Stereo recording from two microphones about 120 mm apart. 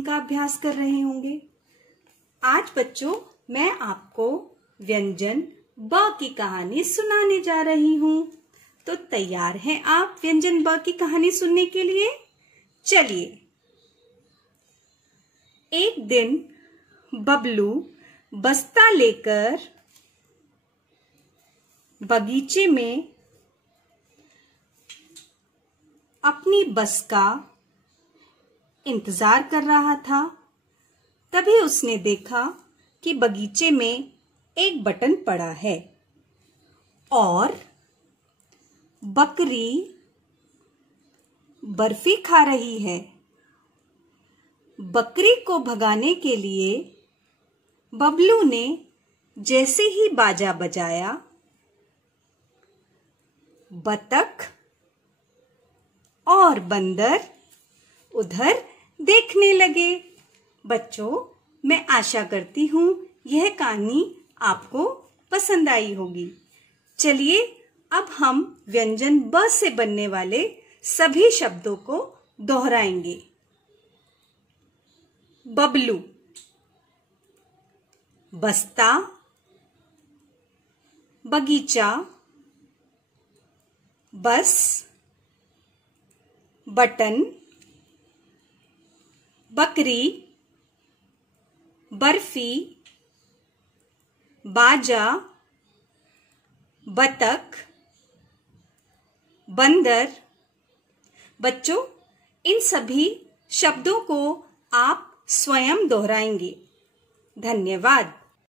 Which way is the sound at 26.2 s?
40° right (ahead or behind).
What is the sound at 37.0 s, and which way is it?
Speech, 45° right (ahead or behind).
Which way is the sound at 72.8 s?
40° right (ahead or behind).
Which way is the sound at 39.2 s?
45° right (ahead or behind).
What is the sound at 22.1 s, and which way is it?
Speech, 40° right (ahead or behind).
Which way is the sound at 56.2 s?
30° right (ahead or behind).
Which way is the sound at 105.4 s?
30° right (ahead or behind).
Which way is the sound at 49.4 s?
20° right (ahead or behind).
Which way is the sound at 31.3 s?
45° right (ahead or behind).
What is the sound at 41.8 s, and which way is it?
Speech, 40° right (ahead or behind).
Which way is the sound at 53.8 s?
30° right (ahead or behind).